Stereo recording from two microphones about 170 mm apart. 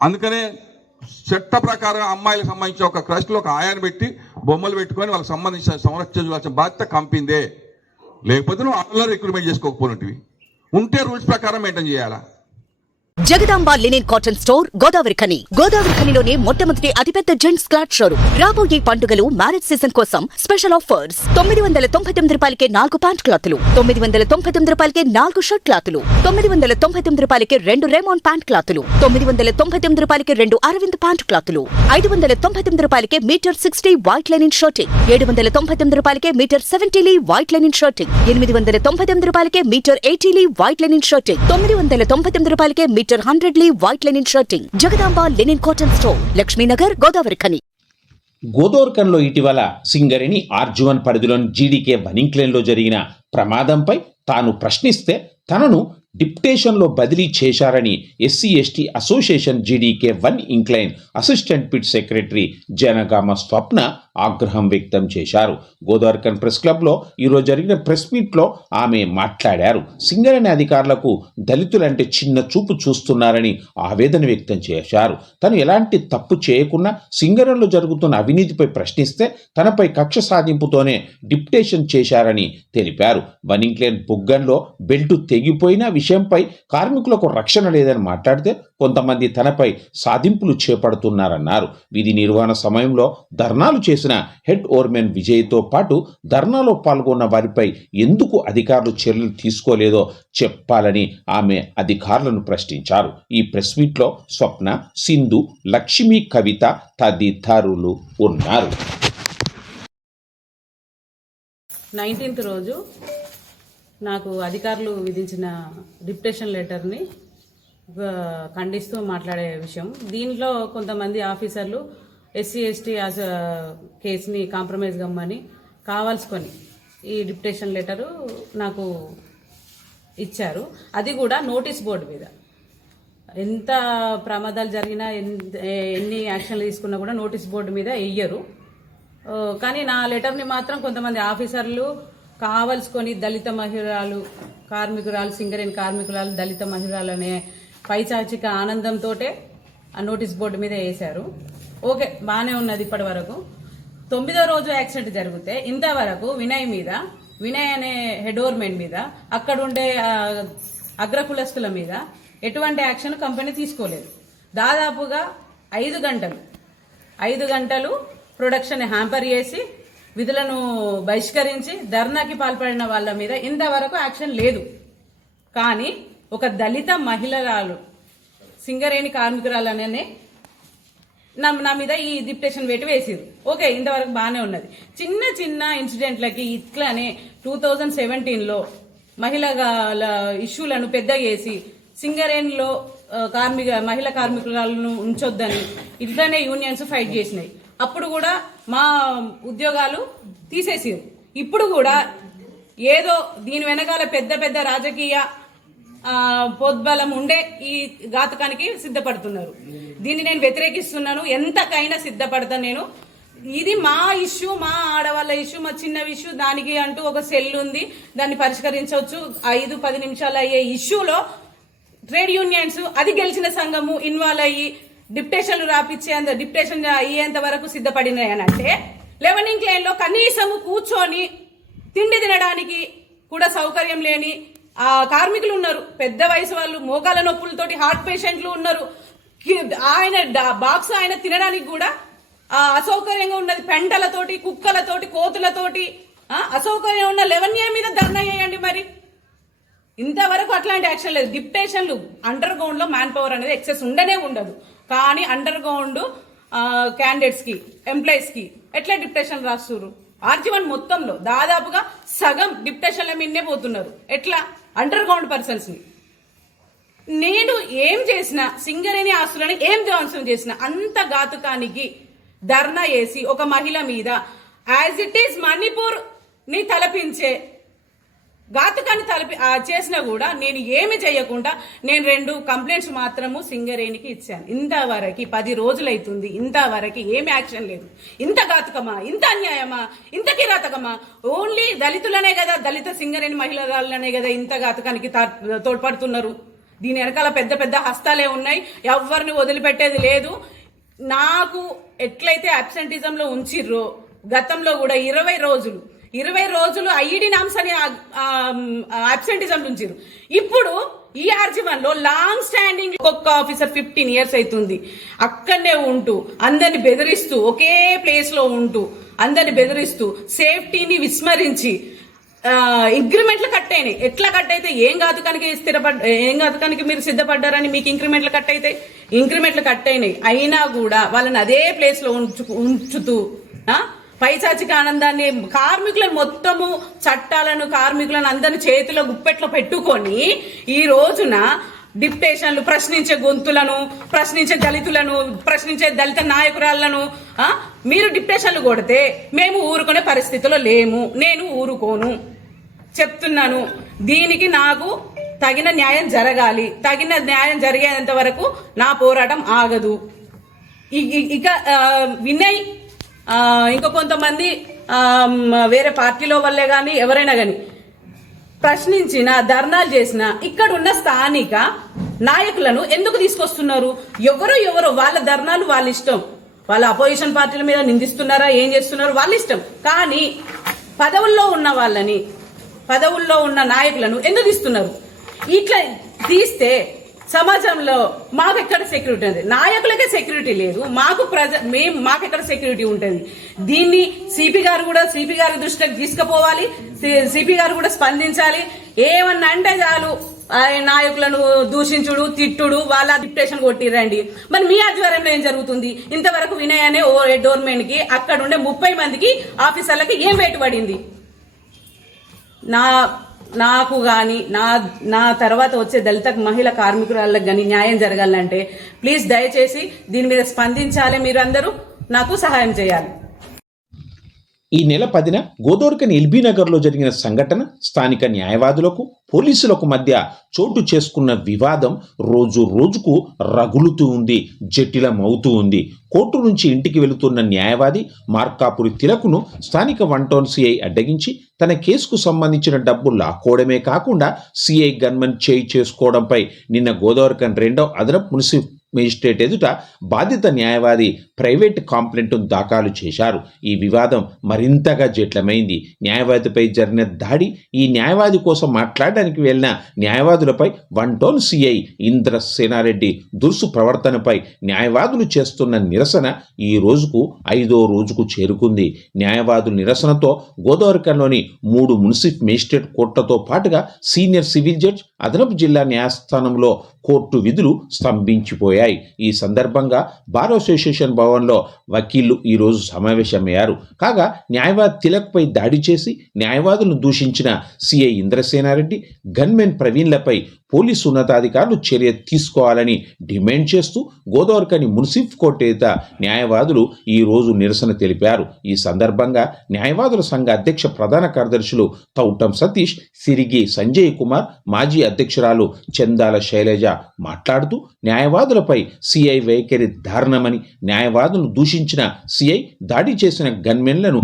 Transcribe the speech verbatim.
అందుకనే చట్ట ప్రకారం అమ్మాయిలకు సంబంధించి ఒక క్రస్ట్లో ఒక ఆయాన్ని పెట్టి బొమ్మలు పెట్టుకొని వాళ్ళకి సంబంధించిన సంరక్షించాల్సిన బాధ్యత కంపిందే. లేకపోతే నువ్వు ఆన్లైన్ రిక్రూట్మెంట్ చేసుకోకపోయినవి ఉంటే రూల్స్ ప్రకారం మెయింటైన్ చేయాలా. Jagadamba linen cotton store Godavari Khani. Godavari ఖనిలోనే మొట్టమొదటి అతిపెద్ద జెంట్స్ క్లాత్ షోరూమ్. రాబోయే పండుగలు మ్యారేజ్ సీజన్ కోసం స్పెషల్ ఆఫర్స్. తొమ్మిది వందల తొంభై తొమ్మిది రూపాయలకే నాలుగు ప్యాంట్ క్లాతులు, తొమ్మిది వందల తొంభై తొమ్మిది రూపాయలకే నాలుగు షర్ట్ క్లాతులు, తొమ్మిది వందల తొంభై తొమ్మిది రూపాయలకే రెండు రేమాన్ ప్యాంట్ క్లాతులు, తొమ్మిది వందల తొంభై తొమ్మిది రూపాయలకే రెండు అరవింద్ ప్యాంట్ క్లాతులు, ఐదు వందల తొంభై తొమ్మిది రూపాయలకే metre sixty white Lenin shirting, ఏడు వందల తొంభై తొమ్మిది రూపాయలకే మీటర్ సెవెంటీలీ వైట్ లెనిన్ షర్టింగ్, ఎనిమిది వందల తొంభై తొమ్మిది రూపాయలకే మీటర్ ఎయిటీలీ వైట్ లెనిన్ షర్టింగ్, తొమ్మిది వందల తొంభై తొమ్మిది రూపాయలకే metre హండ్రెడ్లీ white Lenin shirting. Jagadamba linen cotton store, Lakshmi Nagar, Godavari Khani. Godavari ఖనిలో ఇటీవల సింగరేణి ఆర్జువన్ పరిధిలోని జీడీకే వనింక్లేన్లో జరిగిన ప్రమాదంపై తాను ప్రశ్నిస్తే తనను డిప్టేషన్లో బదిలీ చేశారని SC ST association GDK one incline assistant pit secretary Janagama స్వప్న ఆగ్రహం వ్యక్తం చేశారు. గోదావరి ఖని ప్రెస్ క్లబ్లో ఈరోజు జరిగిన ప్రెస్ మీట్లో ఆమె మాట్లాడారు. సింగరేణి అధికారులకు దళితులంటే చిన్న చూపు చూస్తున్నారని ఆవేదన వ్యక్తం చేశారు. తను ఎలాంటి తప్పు చేయకుండా సింగరేణిలో జరుగుతున్న అవినీతిపై ప్రశ్నిస్తే తనపై కక్ష సాధింపుతోనే డిప్టేషన్ చేశారని తెలిపారు. వన్ ఇంక్లైన్ బుగ్గన్లో బెల్టు తెగిపోయిన విషయంపై కార్మికులకు రక్షణ లేదని మాట్లాడితే కొంతమంది తనపై సాధింపులు చేపడుతున్నారన్నారు. విధి నిర్వహణ సమయంలో ధర్నాలు చేసిన హెడ్ ఓర్మెన్ విజయ్తో పాటు ధర్నాలో పాల్గొన్న వారిపై ఎందుకు అధికారులు చర్యలు తీసుకోలేదో చెప్పాలని ఆమె అధికారులను ప్రశ్నించారు. ఈ ప్రెస్ మీట్లో స్వప్న, సింధు, లక్ష్మి, కవిత తదితరులు ఉన్నారు. నైన్టీన్త్ రోజు నాకు అధికారులు విధించిన డిప్టేషన్ లెటర్ని ఖండిస్తూ మాట్లాడే విషయం. దీంట్లో కొంతమంది ఆఫీసర్లు ఎస్సీ ఎస్టీ కేసుని కాంప్రమైజ్ కమ్మని కావాల్సుకొని ఈ డిప్టేషన్ లెటరు నాకు ఇచ్చారు. అది కూడా నోటీస్ బోర్డు మీద. ఎంత ప్రమాదాలు జరిగినా ఎన్ని యాక్షన్లు తీసుకున్నా కూడా నోటీస్ బోర్డు మీద వెయ్యరు. కానీ నా లెటర్ని మాత్రం కొంతమంది ఆఫీసర్లు కావలసుకొని దళిత మహిళలు కార్మికురాలు సింగరేణి కార్మికురాలు దళిత మహిళలు అనే పైచాచిక ఆనందంతో ఆ నోటీస్ బోర్డు మీద వేశారు. ఓకే, బాగానే ఉన్నది. ఇప్పటి వరకు తొమ్మిదో రోజు యాక్సిడెంట్ జరిగితే ఇంతవరకు వినయ్ మీద, వినయ్ అనే హెడోర్మెన్ మీద, అక్కడుండే అగ్రకులస్తుల మీద ఎటువంటి యాక్షన్ కంపెనీ తీసుకోలేదు. దాదాపుగా ఐదు గంటలు ఐదు గంటలు ప్రొడక్షన్ హ్యాంపర్ చేసి విధులను బహిష్కరించి ధర్నాకి పాల్పడిన వాళ్ళ మీద ఇంతవరకు యాక్షన్ లేదు. కానీ ఒక దళిత మహిళరాలు సింగరేణి కార్మికురాలనే నా మీద ఈ డిప్టేషన్ వేటు వేసిరు. ఓకే, ఇంతవరకు బాగానే ఉన్నది. చిన్న చిన్న ఇన్సిడెంట్లకి ఇట్లానే టూ థౌజండ్ సెవెంటీన్ లో మహిళల ఇష్యూలను పెద్ద చేసి సింగరేణిలో కార్మిక మహిళా కార్మికులను ఉంచొద్దని ఇట్లానే యూనియన్స్ ఫైట్ చేసినాయి. అప్పుడు కూడా మా ఉద్యోగాలు తీసేసారు. ఇప్పుడు కూడా ఏదో దీని వెనకాల పెద్ద పెద్ద రాజకీయ పోద్బలం ఉండే ఈ ఘాతకానికి సిద్ధపడుతున్నారు. దీన్ని నేను వ్యతిరేకిస్తున్నాను. ఎంతకైనా సిద్ధపడతాను నేను. ఇది మా ఇష్యూ, మా ఆడవాళ్ళ ఇష్యూ, మా చిన్న ఇష్యూ. దానికి అంటూ ఒక సెల్ ఉంది, దాన్ని పరిష్కరించవచ్చు. ఐదు పది నిమిషాలు అయ్యే ఇష్యూలో ట్రేడ్ యూనియన్స్, అది గెలిచిన సంఘము ఇన్వాల్వ్ అయ్యి డిప్టేషన్లు రాపిచ్చేంత డిప్టేషన్ అయ్యేంత వరకు సిద్ధపడినాయనంటే లెవెన్ ఇంక్లైన్ లో కనీసము కూర్చొని తిండి తినడానికి కూడా సౌకర్యం లేని ఆ కార్మికులు ఉన్నారు. పెద్ద వయసు వాళ్ళు, మోకాల నొప్పులతోటి హార్ట్ పేషెంట్లు ఉన్నారు. ఆయన బాక్స్ ఆయన తినడానికి కూడా అసౌకర్యంగా ఉన్నది. పెంటలతోటి, కుక్కలతోటి, కోతులతోటి అసౌకర్యం ఉన్న లెవెన్ ఏ మీద ధర్నా చేయండి. మరి ఇంతవరకు అట్లాంటి యాక్షన్ లేదు. డిప్టేషన్లు అండర్ గ్రౌండ్ లో మ్యాన్ పవర్ అనేది ఎక్సెస్ ఉండనే ఉండదు. కానీ అండర్ గ్రౌండ్ క్యాండిడేట్స్ కి, ఎంప్లాయీస్ కి ఎట్లా డిప్టేషన్ రాస్తున్నారు? ఆర్జీవన్ మొత్తంలో దాదాపుగా సగం డిప్టేషన్ల మీదనే పోతున్నారు. ఎట్లా? అండర్ గ్రౌండ్ పర్సన్స్ ని. నేను ఏం చేసిన సింగరేణి ఆస్తులను ఏం ధ్వంసం చేసిన అంత ఘాతుకానికి ధర్నా వేసి ఒక మహిళ మీద యాజ్ ఇట్ ఈస్ మణిపూర్ ని తలపించే ఘాతుకాన్ని తలపి చేసినా కూడా నేను ఏమి చేయకుండా నేను రెండు కంప్లైంట్స్ మాత్రము సింగరేణికి ఇచ్చాను. ఇంతవరకు పది రోజులైతుంది, ఇంతవరకు ఏమి యాక్షన్ లేదు. ఇంత ఘాతుకమా, ఇంత అన్యాయమా, ఇంత కిరాతకమా? ఓన్లీ దళితులనే కదా, దళిత సింగరేణి మహిళలనే కదా ఇంత ఘాతుకానికి తోడ్పడుతున్నారు. దీని వెనకాల పెద్ద పెద్ద హస్తాలే ఉన్నాయి. ఎవరిని వదిలిపెట్టేది లేదు. నాకు ఎట్లయితే అబ్సెంటిజం లో ఉంచిర్రో గతంలో కూడా ఇరవై రోజులు ఇరవై రోజులు ఐఈడి నామ్స్ అని అబ్సెంటిజం ఉంచారు. ఇప్పుడు ఈఆర్జీ వన్ లో లాంగ్ స్టాండింగ్ ఒక్కొక్క ఆఫీసర్ ఫిఫ్టీన్ ఇయర్స్ అవుతుంది అక్కడనే ఉంటూ అందరిని బెదిరిస్తూ ఒకే ప్లేస్ లో ఉంటూ అందరిని బెదిరిస్తూ సేఫ్టీని విస్మరించి ఇంక్రిమెంట్లు కట్ అయినాయి. ఎట్లా కట్ అయితే ఏం ఘాతుకానికి స్థిరపడ్డ ఏం ఘాతుకానికి మీరు సిద్ధపడ్డారని మీకు ఇంక్రిమెంట్లు కట్ అయితే ఇంక్రిమెంట్లు కట్ అయినాయి. అయినా కూడా వాళ్ళని అదే ప్లేస్ లో ఉంచు ఉంచుతూ పైచాచిక ఆనందాన్ని కార్మికులను మొత్తము చట్టాలను కార్మికులను అందరిని చేతిలో గుప్పెట్లో పెట్టుకొని ఈ రోజున డిప్టేషన్లు ప్రశ్నించే గొంతులను ప్రశ్నించే దళితులను ప్రశ్నించే దళిత నాయకురాళ్లను మీరు డిప్టేషన్లు కొడితే మేము ఊరుకునే పరిస్థితిలో లేము. నేను ఊరుకోను చెప్తున్నాను. దీనికి నాకు తగిన న్యాయం జరగాలి. తగిన న్యాయం జరిగేంత వరకు నా పోరాటం ఆగదు. ఇక వినయ్ ఇంకా కొంతమంది వేరే పార్టీలో వల్లే గాని ఎవరైనా గాని ప్రశ్నించిన ధర్నాలు చేసిన ఇక్కడ ఉన్న స్థానిక నాయకులను ఎందుకు తీసుకొస్తున్నారు? ఎవరో ఎవరో వాళ్ళ ధర్నాలు వాళ్ళ ఇష్టం. వాళ్ళ అపోజిషన్ పార్టీల మీద నిందిస్తున్నారా ఏం చేస్తున్నారు వాళ్ళ ఇష్టం. కానీ పదవుల్లో ఉన్న వాళ్ళని పదవుల్లో ఉన్న నాయకులను ఎందుకు ఇస్తున్నారు? ఇట్లా తీస్తే సమాజంలో మాకు ఎక్కడ సెక్యూరిటీ ఉంది? నాయకులకే సెక్యూరిటీ లేదు, మాకు ప్రజ మేము మాకెక్కడ సెక్యూరిటీ ఉంటుంది? దీన్ని సిపి గారు కూడా సిపి గారి దృష్టికి తీసుకుపోవాలి. సిపి గారు కూడా స్పందించాలి. ఏమన్నా అంటే చాలు నాయకులను దూషించుడు తిట్టుడు వాళ్ళ డిప్టేషన్ కొట్టిరండి. మరి మీ ఆధ్వర్యంలో ఏం జరుగుతుంది? ఇంతవరకు వినయ్ అనే ఓ డోర్మెన్ కి అక్కడ ఉండే ముప్పై మందికి ఆఫీసర్లకి ఏం వేటు పడింది? నా నాకు గాని నా నా తర్వాత వచ్చే దళిత మహిళా కార్మికురాళ్ళకి గాని న్యాయం జరగాలంటే ప్లీజ్ దయచేసి దీని మీద స్పందించాలి. మీరు అందరూ నాకు సహాయం చేయాలి. ఈ నెల పదిన గోదావరిఖని ఎల్బీ నగర్ లో జరిగిన సంఘటన స్థానిక న్యాయవాదులకు పోలీసులకు మధ్య చోటు చేసుకున్న వివాదం రోజు రోజుకు రగులుతూ ఉంది, జటిలమవుతూ ఉంది. కోర్టు నుంచి ఇంటికి వెళుతున్న న్యాయవాది మార్కాపురి తిలకును స్థానిక వన్ టౌన్ సిఐ అడ్డగించి తన కేసుకు సంబంధించిన డబ్బు లాక్కోవడమే కాకుండా సిఐ గన్మన్ చేయి చేసుకోవడంపై నిన్న గోదావరిఖని రెండవ అదనపు మున్సిపల్ మేజిస్ట్రేట్ ఎదుట బాధిత న్యాయవాది ప్రైవేట్ కంప్లైంట్ దాఖలు చేశారు. ఈ వివాదం మరింతగా జటిలమైంది. న్యాయవాదిపై జరిగిన దాడి, ఈ న్యాయవాది కోసం మాట్లాడడానికి వెళ్లిన న్యాయవాదులపై one town CI Indra Sena Reddy దురుసు ప్రవర్తనపై న్యాయవాదులు చేస్తున్న నిరసన ఈ రోజుకు ఐదో రోజుకు చేరుకుంది. న్యాయవాదుల నిరసనతో గోదావరిఖనిలోని మూడు మున్సిపల్ మేజిస్ట్రేట్ కోర్టులతో పాటుగా సీనియర్ సివిల్ జడ్జ్, అదనపు జిల్లా న్యాయస్థానంలో కోర్టు విధులు స్తంభించిపోయాయి. ఈ సందర్భంగా బార్ అసోసియేషన్ భవన్లో వకీళ్లు ఈ రోజు సమావేశమయ్యారు. కాగా న్యాయవాది తిలక్ పై దాడి చేసి న్యాయవాదులను దూషించిన సిఐ ఇంద్రసేనారెడ్డి, గన్మెన్ ప్రవీణ్లపై పోలీసు ఉన్నతాధికారులు చర్య తీసుకోవాలని డిమాండ్ చేస్తూ గోదావరిఖని మున్సిపల్ కోర్టు ఎదుట న్యాయవాదులు ఈ రోజు నిరసన తెలిపారు. ఈ సందర్భంగా న్యాయవాదుల సంఘ అధ్యక్ష ప్రధాన కార్యదర్శులు తౌటం సతీష్, సిరిగి సంజయ్ కుమార్, మాజీ అధ్యక్షురాలు చందాల శైలజ మాట్లాడుతూ న్యాయవాదులపై సిఐ వైఖరి దారుణమని, న్యాయవాదులను దూషించిన సిఐ, దాడి చేసిన గన్మెన్లను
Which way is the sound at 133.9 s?
Centre (ahead or behind).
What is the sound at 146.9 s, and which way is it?
Speech, centre (ahead or behind).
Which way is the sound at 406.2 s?
15° left (ahead or behind).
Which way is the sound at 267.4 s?
Centre (ahead or behind).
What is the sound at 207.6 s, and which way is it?
A woman's voice, centre (ahead or behind).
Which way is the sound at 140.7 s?
Centre (ahead or behind).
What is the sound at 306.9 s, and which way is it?
A woman's voice, centre (ahead or behind).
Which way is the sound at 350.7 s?
Centre (ahead or behind).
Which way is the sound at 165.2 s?
Centre (ahead or behind).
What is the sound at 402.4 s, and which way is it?
A woman's voice, centre (ahead or behind).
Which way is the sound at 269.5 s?
Centre (ahead or behind).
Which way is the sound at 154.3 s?
Centre (ahead or behind).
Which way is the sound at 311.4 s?
Centre (ahead or behind).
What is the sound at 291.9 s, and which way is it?
A woman's voice, centre (ahead or behind).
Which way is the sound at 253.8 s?
Centre (ahead or behind).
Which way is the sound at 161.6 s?
20° left (ahead or behind).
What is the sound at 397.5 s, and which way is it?
A woman's voice, 15° left (ahead or behind).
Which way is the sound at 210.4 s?
Centre (ahead or behind).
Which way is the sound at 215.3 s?
Centre (ahead or behind).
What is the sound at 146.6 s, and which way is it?
A woman's voice, 20° left (ahead or behind).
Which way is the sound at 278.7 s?
Centre (ahead or behind).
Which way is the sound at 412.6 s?
15° left (ahead or behind).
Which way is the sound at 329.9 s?
Centre (ahead or behind).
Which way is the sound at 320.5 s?
Centre (ahead or behind).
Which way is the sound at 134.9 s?
15° left (ahead or behind).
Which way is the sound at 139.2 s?
5° left (ahead or behind).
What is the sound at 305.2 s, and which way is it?
A woman's voice, centre (ahead or behind).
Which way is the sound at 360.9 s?
Centre (ahead or behind).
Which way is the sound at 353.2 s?
Centre (ahead or behind).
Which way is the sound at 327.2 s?
Centre (ahead or behind).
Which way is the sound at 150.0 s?
5° left (ahead or behind).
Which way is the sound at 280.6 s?
Centre (ahead or behind).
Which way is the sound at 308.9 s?
Centre (ahead or behind).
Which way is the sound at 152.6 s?
15° left (ahead or behind).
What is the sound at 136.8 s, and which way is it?
Speech, 15° left (ahead or behind).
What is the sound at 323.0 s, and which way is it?
A woman's voice, centre (ahead or behind).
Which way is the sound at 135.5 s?
Centre (ahead or behind).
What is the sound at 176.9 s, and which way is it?
A woman's voice, centre (ahead or behind).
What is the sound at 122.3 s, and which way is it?
Speech, centre (ahead or behind).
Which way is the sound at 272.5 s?
Centre (ahead or behind).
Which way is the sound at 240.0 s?
Centre (ahead or behind).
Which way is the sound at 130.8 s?
Centre (ahead or behind).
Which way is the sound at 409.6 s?
15° left (ahead or behind).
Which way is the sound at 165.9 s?
Centre (ahead or behind).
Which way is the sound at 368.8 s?
Centre (ahead or behind).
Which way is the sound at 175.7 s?
35° left (ahead or behind).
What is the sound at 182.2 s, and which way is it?
A woman's voice, centre (ahead or behind).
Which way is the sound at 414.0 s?
15° left (ahead or behind).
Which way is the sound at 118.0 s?
Centre (ahead or behind).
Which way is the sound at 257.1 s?
Centre (ahead or behind).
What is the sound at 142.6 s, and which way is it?
Speech, centre (ahead or behind).